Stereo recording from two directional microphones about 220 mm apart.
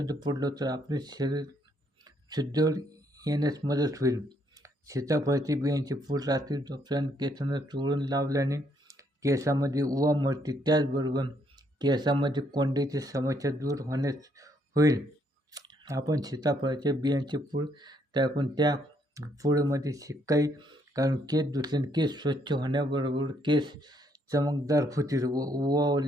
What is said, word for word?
पडलो तर आपले शरीर शुद्ध येण्यास मदत होईल. सीताफळाची बियांचे फूल रात्री झोपताना केसांना चोळून लावल्याने केसामध्ये उवा मिळते. त्याचबरोबर केसामध्ये कोंड्याची समस्या दूर होण्यास होईल. आपण सीताफळाच्या बियांचे फूल तयार करून त्या फूलमध्ये शिकाई कारण केस धुतल्याने केस स्वच्छ होण्याबरोबर केस चमकदार होतील व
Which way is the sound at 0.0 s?
20° right (ahead or behind).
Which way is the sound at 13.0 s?
15° right (ahead or behind).